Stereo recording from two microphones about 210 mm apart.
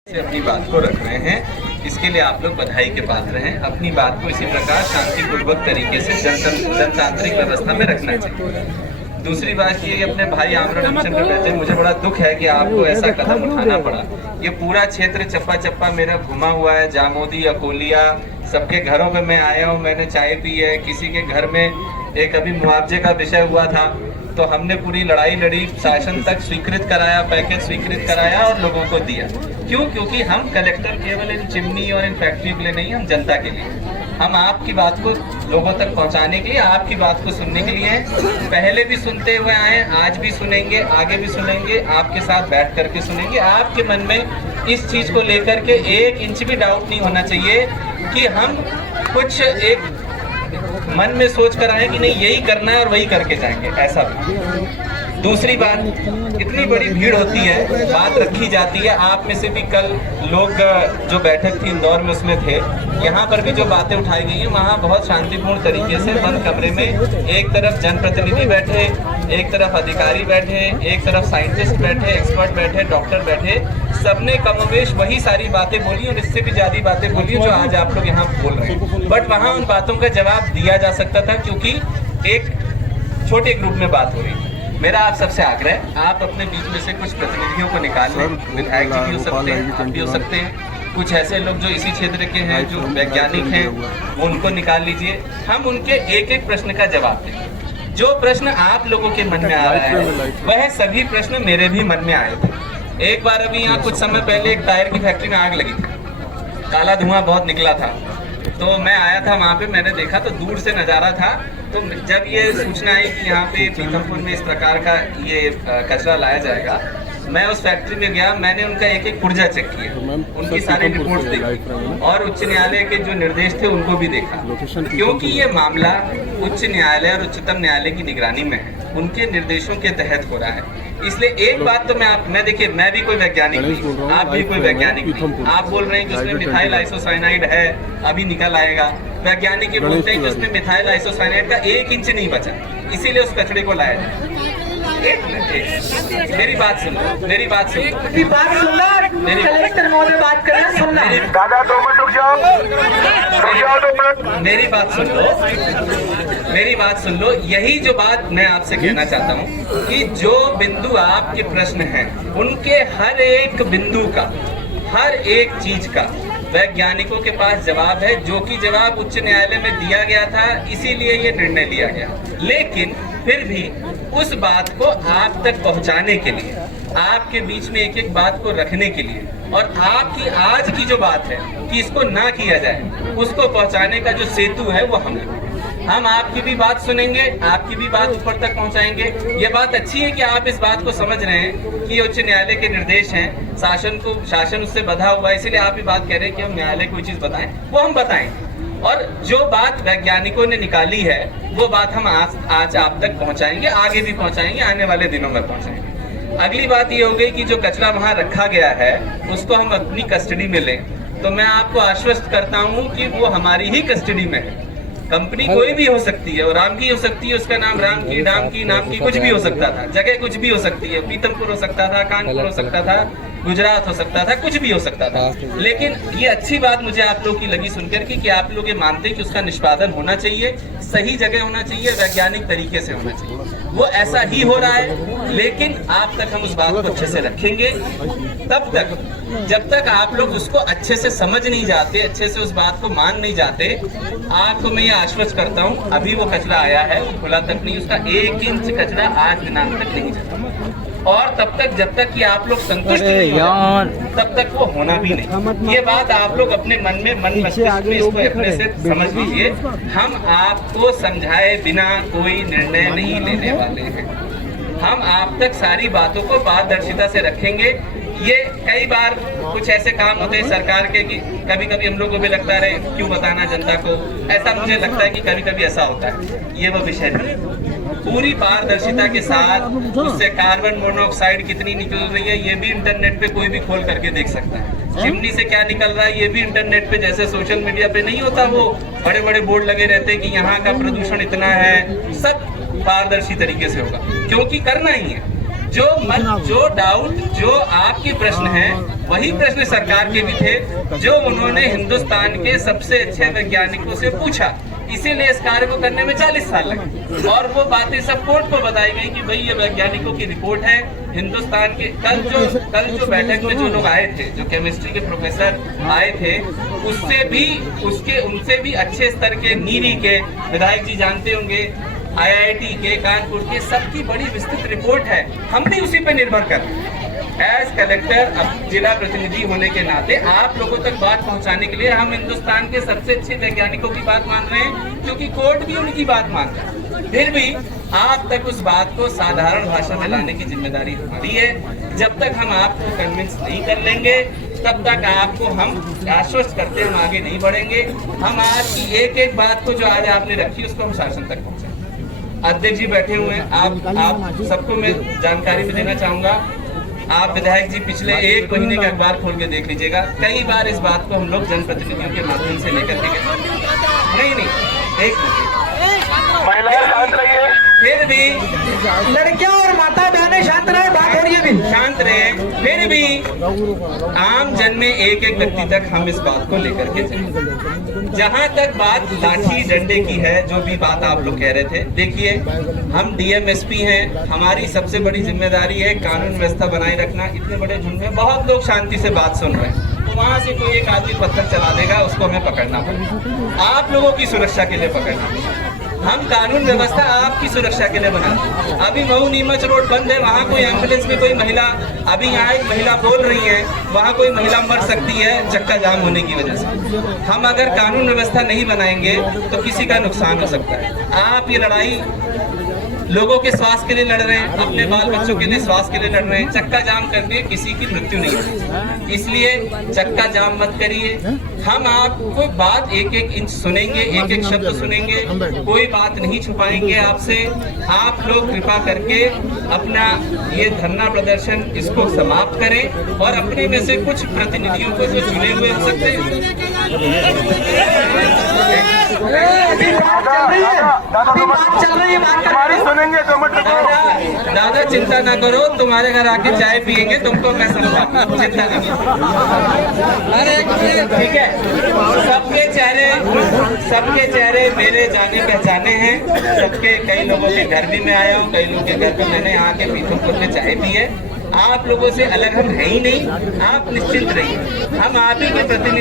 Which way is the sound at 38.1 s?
55° right (ahead or behind).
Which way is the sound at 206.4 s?
55° right (ahead or behind).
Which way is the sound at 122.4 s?
55° right (ahead or behind).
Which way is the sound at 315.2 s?
50° right (ahead or behind).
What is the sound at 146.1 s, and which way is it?
A man's voice, 55° right (ahead or behind).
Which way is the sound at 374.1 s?
55° right (ahead or behind).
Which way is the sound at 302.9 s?
50° right (ahead or behind).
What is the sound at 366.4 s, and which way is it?
Speech, 25° left (ahead or behind).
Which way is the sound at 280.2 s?
55° right (ahead or behind).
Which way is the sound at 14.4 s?
50° right (ahead or behind).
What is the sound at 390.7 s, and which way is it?
A man's voice, 55° right (ahead or behind).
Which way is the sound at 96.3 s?
50° right (ahead or behind).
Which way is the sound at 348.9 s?
45° right (ahead or behind).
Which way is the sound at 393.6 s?
55° right (ahead or behind).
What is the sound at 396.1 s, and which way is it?
A man's voice, 55° right (ahead or behind).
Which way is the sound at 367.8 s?
45° right (ahead or behind).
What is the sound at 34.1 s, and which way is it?
Speech, 50° right (ahead or behind).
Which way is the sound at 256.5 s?
40° right (ahead or behind).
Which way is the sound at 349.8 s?
45° right (ahead or behind).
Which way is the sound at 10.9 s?
40° right (ahead or behind).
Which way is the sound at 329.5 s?
45° right (ahead or behind).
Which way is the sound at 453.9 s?
40° right (ahead or behind).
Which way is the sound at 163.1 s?
50° right (ahead or behind).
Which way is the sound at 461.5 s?
50° right (ahead or behind).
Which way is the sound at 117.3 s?
55° right (ahead or behind).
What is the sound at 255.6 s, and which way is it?
A man's voice, 40° right (ahead or behind).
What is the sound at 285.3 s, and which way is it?
A man's voice, 55° right (ahead or behind).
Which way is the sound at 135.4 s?
55° right (ahead or behind).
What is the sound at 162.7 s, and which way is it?
A man's voice, 55° right (ahead or behind).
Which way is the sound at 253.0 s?
30° right (ahead or behind).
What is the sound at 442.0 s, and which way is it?
Speech, 50° right (ahead or behind).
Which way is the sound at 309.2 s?
50° right (ahead or behind).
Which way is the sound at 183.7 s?
50° right (ahead or behind).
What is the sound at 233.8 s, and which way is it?
A man's voice, 55° right (ahead or behind).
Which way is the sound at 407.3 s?
55° right (ahead or behind).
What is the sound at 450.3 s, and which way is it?
A man's voice, 45° right (ahead or behind).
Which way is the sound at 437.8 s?
50° right (ahead or behind).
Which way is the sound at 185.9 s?
50° right (ahead or behind).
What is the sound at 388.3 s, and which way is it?
A man's voice, 55° right (ahead or behind).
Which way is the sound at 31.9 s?
55° right (ahead or behind).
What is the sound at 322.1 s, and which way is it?
Speech, 50° right (ahead or behind).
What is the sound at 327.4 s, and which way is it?
A man's voice, 50° right (ahead or behind).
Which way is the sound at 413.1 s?
55° right (ahead or behind).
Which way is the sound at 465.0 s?
45° right (ahead or behind).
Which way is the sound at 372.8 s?
45° right (ahead or behind).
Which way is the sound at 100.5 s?
35° right (ahead or behind).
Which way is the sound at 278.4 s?
55° right (ahead or behind).